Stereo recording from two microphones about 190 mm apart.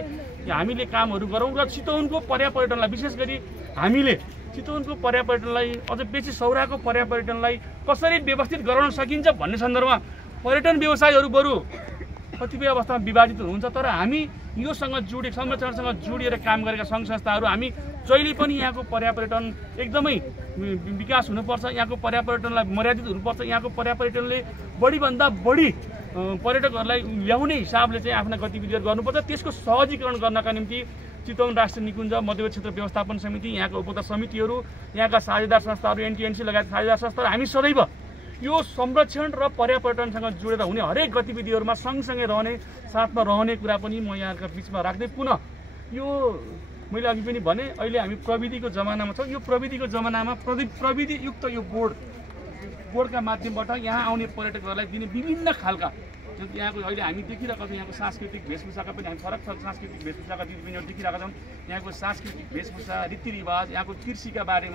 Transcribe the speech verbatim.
हामीले कामहरू गरौँ र चितवनको पर्यापर्यटनलाई विशेष गरी हामीले चितवनको पर्यापर्यटनलाई अझ बेसी सौराको पर्यापर्यटनलाई कसरी व्यवस्थित गराउन सकिन्छ भन्ने सन्दर्भमा पर्यटन व्यवसायीहरू बरु कतिपय अवस्थामा विभाजित हुनुहुन्छ। तर हामी योसँग जोडे संरक्षणसँग जोडिएर काम गरेका सङ्घ संस्थाहरू हामी जहिले पनि यहाँको पर्यापर्यटन एकदमै विकास हुनुपर्छ, यहाँको पर्यापर्यटनलाई मर्यादित हुनुपर्छ, यहाँको पर्यापर्यटनले बढीभन्दा बढी पर्यटकहरूलाई ल्याउने हिसाबले चाहिँ आफ्ना गतिविधिहरू गर्नुपर्छ। त्यसको सहजीकरण गर्नका निम्ति चितवन राष्ट्रिय निकुञ्ज मध्यवर्ती क्षेत्र व्यवस्थापन समिति, यहाँका उपभोक्ता समितिहरू, यहाँका साझेदार संस्थाहरू, एनटिएनसी लगायत साझेदार संस्थाहरू हामी सदैव यो संरक्षण र पर्यापर्यटनसँग जोडेर हुने हरेक गतिविधिहरूमा सँगसँगै रहने, साथमा रहने कुरा पनि म यहाँका बिचमा राख्दै पुनः यो मैले अघि पनि भने अहिले हामी प्रविधिको जमानामा छौँ। यो प्रविधिको जमानामा प्रविधियुक्त यो बोर्ड बोर्डका माध्यमबाट यहाँ आउने पर्यटकहरूलाई दिने विभिन्न खालका यहाँको अहिले हामी देखिरहेका छौँ यहाँको सांस्कृतिक वेशभूषाका पनि हामी फरक फरक सांस्कृतिक वेशभूषाका दिदी पनि देखिरहेका छौँ। यहाँको सांस्कृतिक वेशभूषा, रीतिरिवाज, यहाँको कृषिका बारेमा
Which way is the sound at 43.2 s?
10° right (ahead or behind).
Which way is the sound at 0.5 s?
5° right (ahead or behind).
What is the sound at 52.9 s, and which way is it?
A man's voice, 15° right (ahead or behind).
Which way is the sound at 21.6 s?
5° right (ahead or behind).